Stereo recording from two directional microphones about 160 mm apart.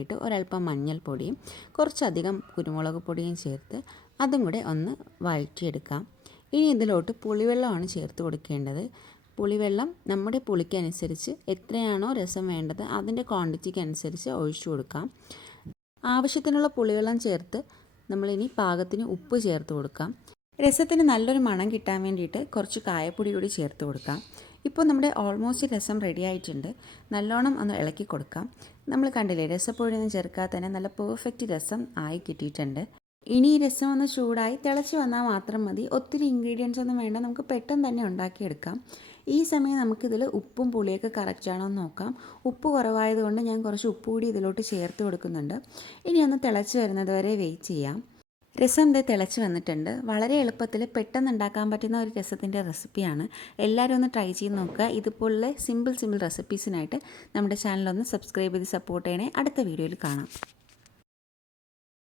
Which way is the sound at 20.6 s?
40° left (ahead or behind).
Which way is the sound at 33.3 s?
40° left (ahead or behind).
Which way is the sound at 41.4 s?
35° left (ahead or behind).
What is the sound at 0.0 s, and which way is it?
A woman's voice, 30° left (ahead or behind).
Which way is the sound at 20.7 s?
35° left (ahead or behind).